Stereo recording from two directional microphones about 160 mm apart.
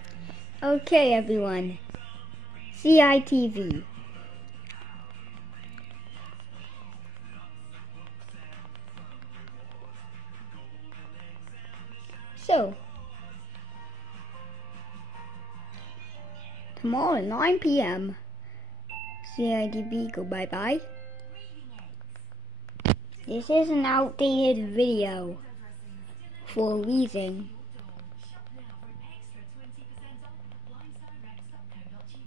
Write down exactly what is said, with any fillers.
Okay, everyone. C I T V. So, tomorrow at nine P M C I T V, go bye bye. This is an outdated video for a reason.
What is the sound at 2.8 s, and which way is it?
A child's voice, 15° left (ahead or behind).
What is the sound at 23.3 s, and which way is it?
A woman's voice, 35° left (ahead or behind).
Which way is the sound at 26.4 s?
35° left (ahead or behind).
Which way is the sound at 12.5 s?
40° left (ahead or behind).